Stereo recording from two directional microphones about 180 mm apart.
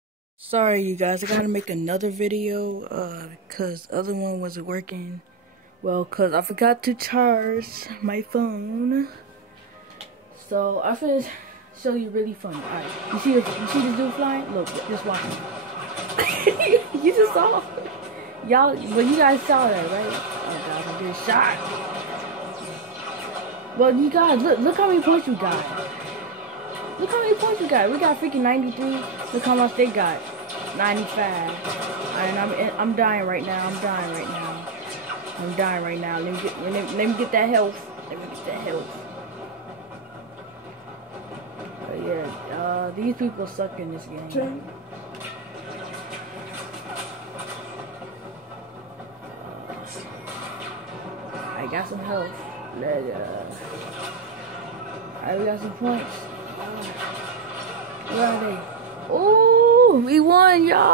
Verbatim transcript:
Sorry you guys, I gotta make another video uh cause the other one wasn't working. Well, cause I forgot to charge my phone. So I'm gonna show you really funny. Alright, you see the you see the dude flying? Look, just watch. You just saw. Y'all, well, you guys saw that, right? Oh god, I'm getting shot. Well, you guys, look, look how many points we got. Look how many points we got. We got freaking ninety-three. Look how much they got. ninety-five. And I'm I'm dying right now. I'm dying right now. I'm dying right now. Let me get let me, let me get that health. Let me get that health. But yeah, uh, these people suck in this game. Sure. Uh, I got some health. Let uh, I got some points. Where are they? Oh, we won, y'all.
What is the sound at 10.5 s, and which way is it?
Speech, 50° right (ahead or behind).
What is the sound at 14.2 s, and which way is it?
Speech, 50° right (ahead or behind).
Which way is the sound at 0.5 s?
40° right (ahead or behind).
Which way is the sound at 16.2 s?
55° right (ahead or behind).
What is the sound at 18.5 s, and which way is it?
Speech, 50° right (ahead or behind).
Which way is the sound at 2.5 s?
50° right (ahead or behind).